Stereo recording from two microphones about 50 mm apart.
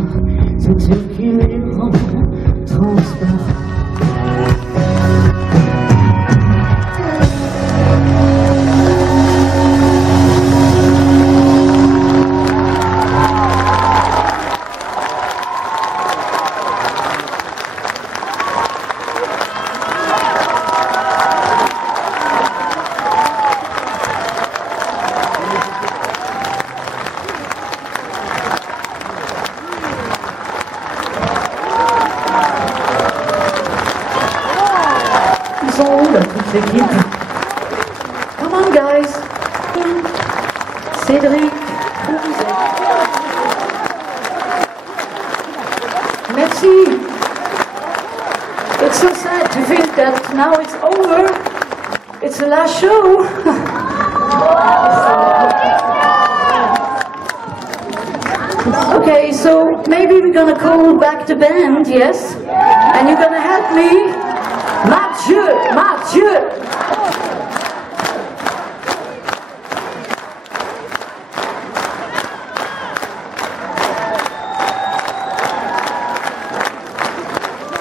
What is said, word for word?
Ses yeux qui les rendent transparents. Toute l'équipe. Come on, guys. Cédric, où vous êtes? Merci. It's so sad to think that now it's over. It's the last show. Okay, so maybe we're gonna call back the band, yes? And you're gonna help me. Mathieu, Mathieu.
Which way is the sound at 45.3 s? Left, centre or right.
Left.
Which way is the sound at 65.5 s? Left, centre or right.
Centre.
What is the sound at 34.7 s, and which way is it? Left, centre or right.
Run, left.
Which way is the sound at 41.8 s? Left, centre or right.
Centre.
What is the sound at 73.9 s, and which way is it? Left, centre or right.
Crowd, centre.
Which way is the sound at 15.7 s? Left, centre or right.
Centre.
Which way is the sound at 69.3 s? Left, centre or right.
Left.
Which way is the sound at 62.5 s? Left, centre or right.
Centre.